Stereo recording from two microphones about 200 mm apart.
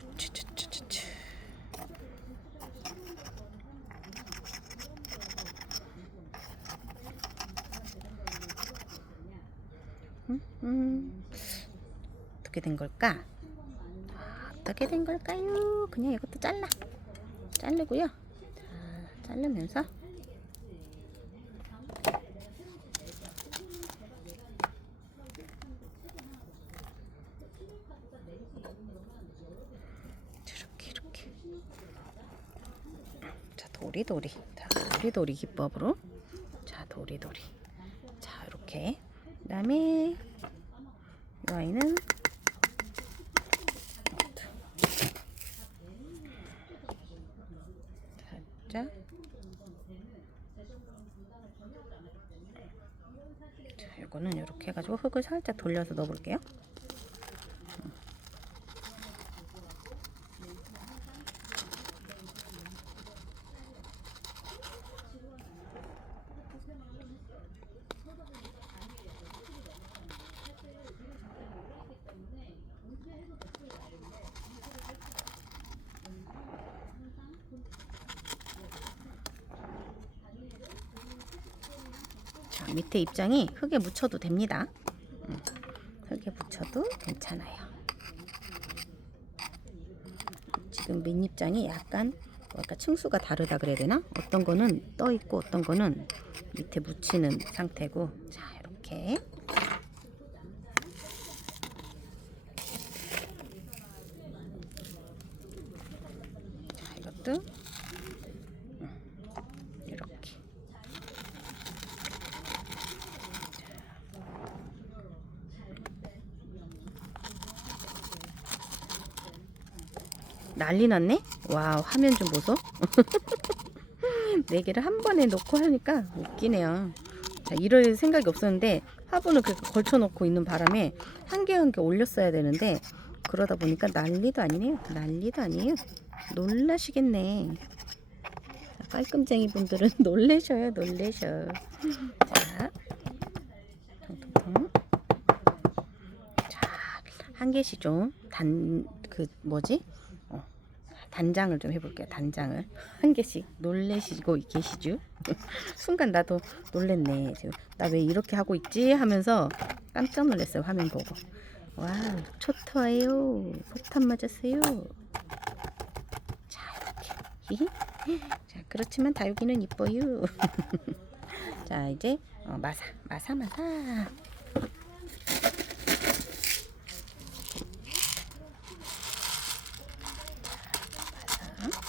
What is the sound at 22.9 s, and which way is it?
Bird, centre (ahead or behind).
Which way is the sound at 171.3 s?
15° right (ahead or behind).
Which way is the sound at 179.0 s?
5° right (ahead or behind).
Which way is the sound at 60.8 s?
10° right (ahead or behind).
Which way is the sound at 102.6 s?
40° right (ahead or behind).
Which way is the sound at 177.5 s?
5° left (ahead or behind).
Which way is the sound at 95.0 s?
10° right (ahead or behind).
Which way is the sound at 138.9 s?
35° right (ahead or behind).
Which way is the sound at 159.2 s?
Centre (ahead or behind).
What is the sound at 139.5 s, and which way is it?
Speech, 25° right (ahead or behind).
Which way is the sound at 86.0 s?
5° right (ahead or behind).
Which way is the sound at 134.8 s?
Centre (ahead or behind).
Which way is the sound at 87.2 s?
10° right (ahead or behind).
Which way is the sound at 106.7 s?
5° left (ahead or behind).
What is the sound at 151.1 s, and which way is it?
Speech, 5° left (ahead or behind).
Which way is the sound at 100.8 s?
Centre (ahead or behind).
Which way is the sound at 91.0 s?
20° right (ahead or behind).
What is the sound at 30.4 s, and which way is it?
Whispering, centre (ahead or behind).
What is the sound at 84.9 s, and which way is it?
Dishes, 15° left (ahead or behind).